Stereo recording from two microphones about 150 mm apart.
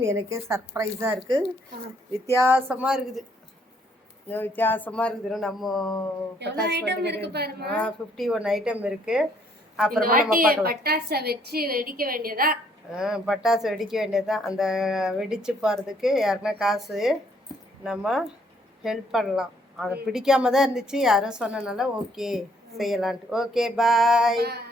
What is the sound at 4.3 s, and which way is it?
Speech, 15° left (ahead or behind).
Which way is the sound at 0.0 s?
20° right (ahead or behind).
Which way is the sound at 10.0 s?
70° right (ahead or behind).